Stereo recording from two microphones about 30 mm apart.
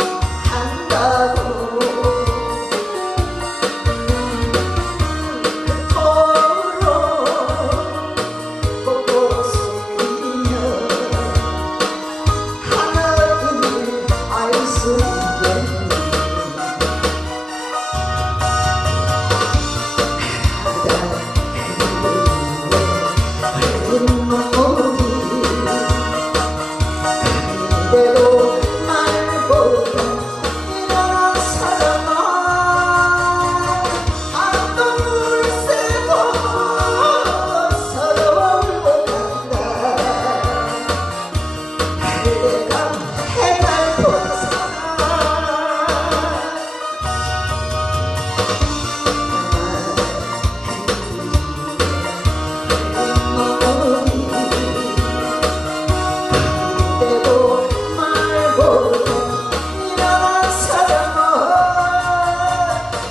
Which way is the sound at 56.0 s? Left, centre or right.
Centre.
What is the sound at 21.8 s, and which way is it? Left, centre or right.
Music, centre.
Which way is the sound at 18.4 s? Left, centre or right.
Centre.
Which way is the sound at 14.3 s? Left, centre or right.
Centre.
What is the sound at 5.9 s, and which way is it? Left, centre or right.
Music, centre.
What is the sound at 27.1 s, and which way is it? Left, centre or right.
Music, centre.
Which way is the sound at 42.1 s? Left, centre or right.
Centre.